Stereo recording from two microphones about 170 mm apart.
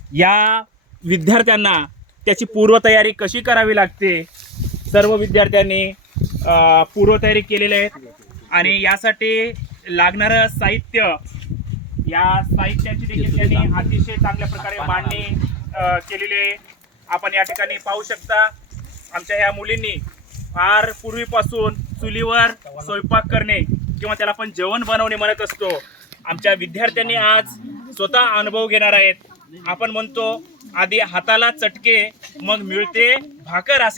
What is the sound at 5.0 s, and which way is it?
Speech, 25° left (ahead or behind).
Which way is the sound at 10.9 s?
65° left (ahead or behind).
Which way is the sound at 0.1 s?
55° right (ahead or behind).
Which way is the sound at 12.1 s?
35° left (ahead or behind).